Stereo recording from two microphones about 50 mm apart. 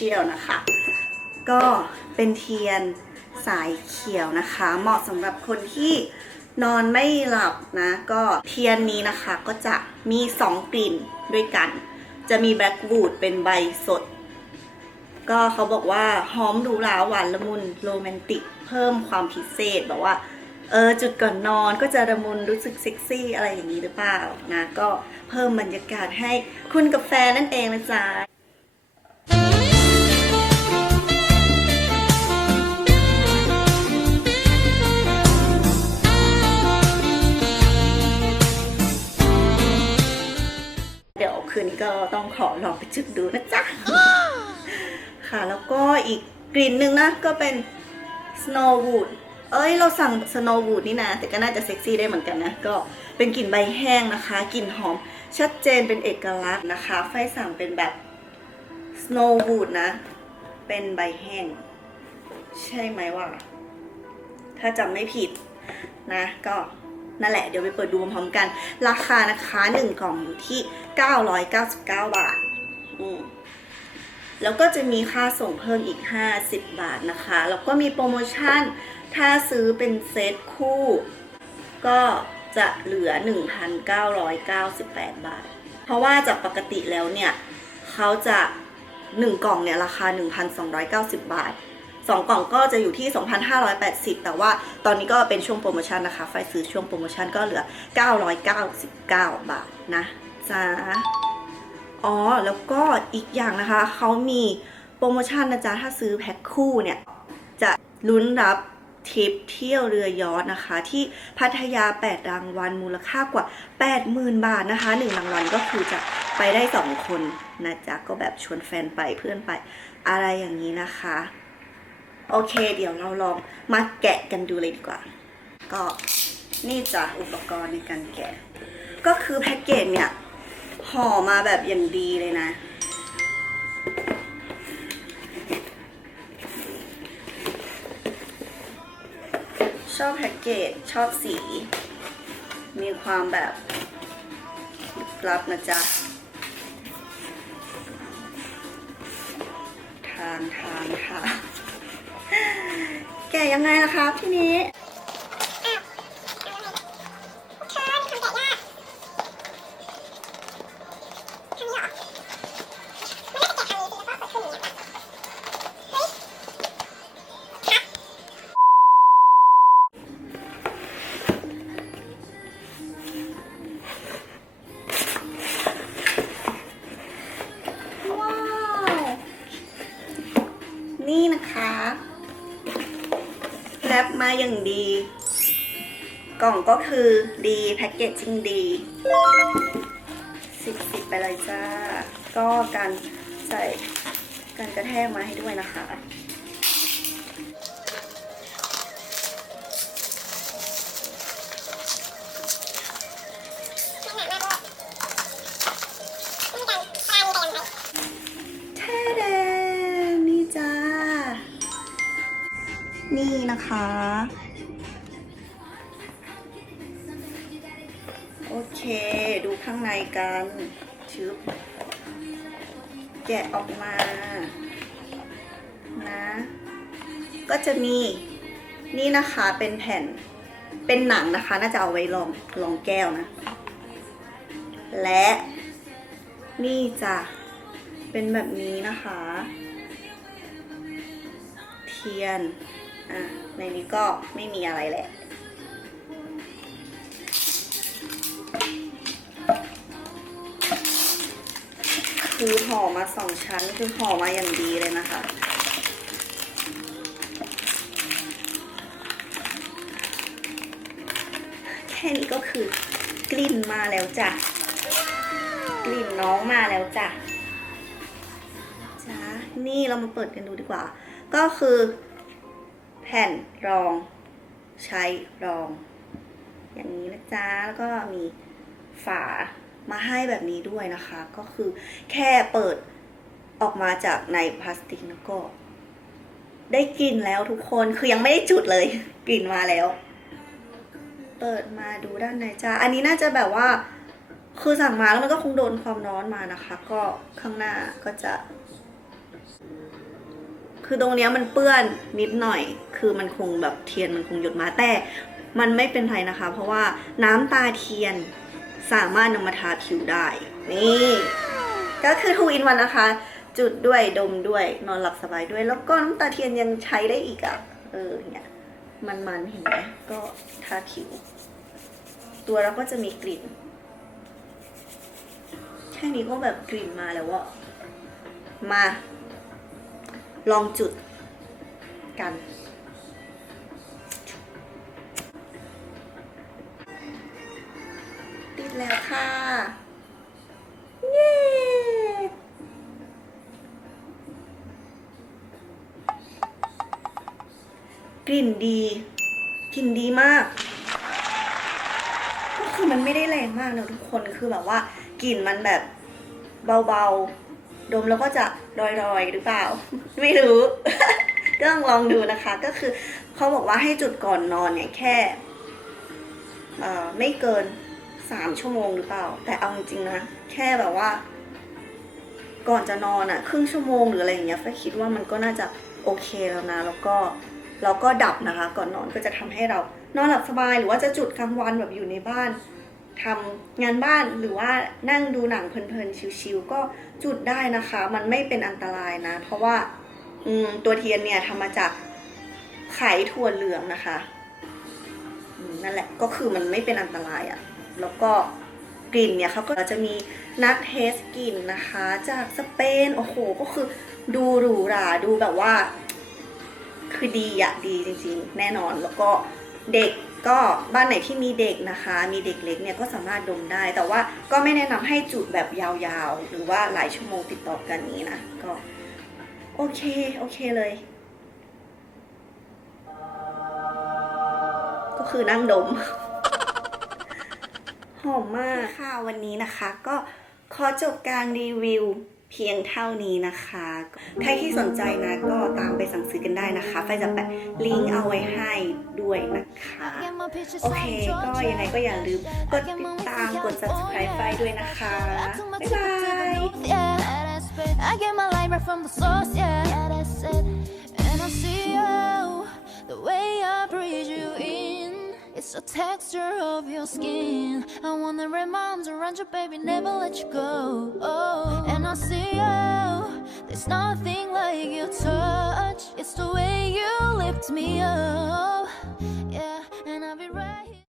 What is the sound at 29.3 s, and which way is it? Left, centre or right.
Music, centre.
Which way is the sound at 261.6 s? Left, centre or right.
Centre.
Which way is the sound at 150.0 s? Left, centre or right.
Centre.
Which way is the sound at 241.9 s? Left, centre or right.
Centre.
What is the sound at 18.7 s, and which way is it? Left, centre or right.
A woman's voice, left.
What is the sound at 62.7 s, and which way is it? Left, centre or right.
A woman's voice, centre.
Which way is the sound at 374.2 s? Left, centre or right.
Centre.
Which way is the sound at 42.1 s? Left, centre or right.
Centre.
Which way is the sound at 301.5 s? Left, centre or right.
Right.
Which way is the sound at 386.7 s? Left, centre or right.
Centre.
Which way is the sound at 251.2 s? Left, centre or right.
Left.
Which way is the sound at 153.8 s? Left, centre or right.
Centre.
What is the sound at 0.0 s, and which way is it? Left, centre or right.
A woman's voice, centre.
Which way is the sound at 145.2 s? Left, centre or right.
Centre.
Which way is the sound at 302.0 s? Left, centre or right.
Centre.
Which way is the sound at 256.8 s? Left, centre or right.
Left.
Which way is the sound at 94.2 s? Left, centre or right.
Centre.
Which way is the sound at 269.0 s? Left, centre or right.
Centre.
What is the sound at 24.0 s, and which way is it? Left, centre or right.
A woman's voice, centre.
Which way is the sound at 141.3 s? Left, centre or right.
Centre.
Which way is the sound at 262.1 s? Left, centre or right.
Left.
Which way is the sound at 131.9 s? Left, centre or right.
Centre.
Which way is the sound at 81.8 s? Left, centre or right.
Centre.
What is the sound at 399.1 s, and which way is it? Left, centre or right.
A woman's voice, centre.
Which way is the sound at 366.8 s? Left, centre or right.
Centre.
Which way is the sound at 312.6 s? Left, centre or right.
Centre.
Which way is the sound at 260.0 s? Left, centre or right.
Centre.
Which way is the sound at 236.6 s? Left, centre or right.
Centre.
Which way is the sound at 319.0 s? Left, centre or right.
Centre.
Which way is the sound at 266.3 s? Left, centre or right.
Centre.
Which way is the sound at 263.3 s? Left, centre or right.
Centre.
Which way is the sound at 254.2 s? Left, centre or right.
Centre.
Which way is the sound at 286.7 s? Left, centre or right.
Centre.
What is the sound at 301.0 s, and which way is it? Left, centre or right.
A woman's voice, centre.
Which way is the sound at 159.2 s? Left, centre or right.
Centre.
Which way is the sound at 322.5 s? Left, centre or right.
Centre.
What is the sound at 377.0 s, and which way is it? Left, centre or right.
A woman's voice, centre.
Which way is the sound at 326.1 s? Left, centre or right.
Centre.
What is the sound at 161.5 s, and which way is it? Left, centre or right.
Music, centre.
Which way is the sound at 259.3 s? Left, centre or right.
Left.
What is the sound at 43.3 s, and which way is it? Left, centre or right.
Crow, centre.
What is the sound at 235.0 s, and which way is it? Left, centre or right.
A woman's voice, centre.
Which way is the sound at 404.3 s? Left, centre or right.
Right.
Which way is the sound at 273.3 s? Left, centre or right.
Centre.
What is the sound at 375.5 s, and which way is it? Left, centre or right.
A woman's voice, right.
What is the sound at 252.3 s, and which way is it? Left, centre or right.
Speech, centre.